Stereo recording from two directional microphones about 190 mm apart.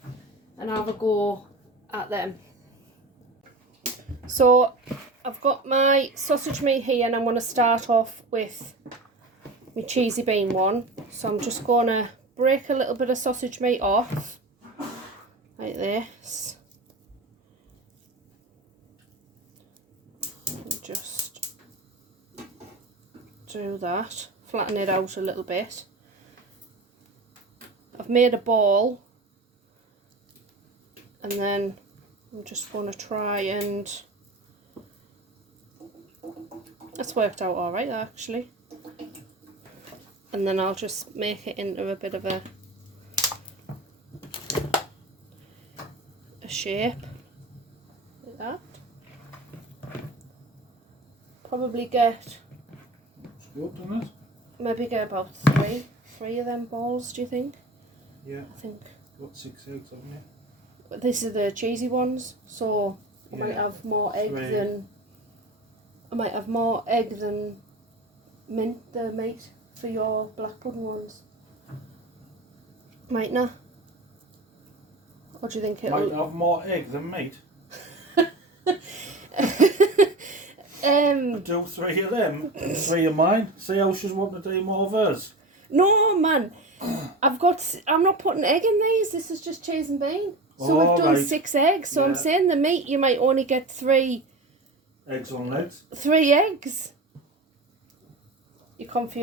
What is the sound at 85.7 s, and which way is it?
Speech, 40° right (ahead or behind).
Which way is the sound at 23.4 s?
40° right (ahead or behind).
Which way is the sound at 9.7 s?
35° right (ahead or behind).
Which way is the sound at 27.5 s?
40° right (ahead or behind).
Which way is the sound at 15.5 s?
40° right (ahead or behind).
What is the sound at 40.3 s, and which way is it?
Speech, 35° right (ahead or behind).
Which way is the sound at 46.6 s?
35° right (ahead or behind).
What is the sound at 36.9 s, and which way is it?
Speech, 40° right (ahead or behind).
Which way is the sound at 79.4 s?
40° right (ahead or behind).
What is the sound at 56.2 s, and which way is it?
Speech, 45° right (ahead or behind).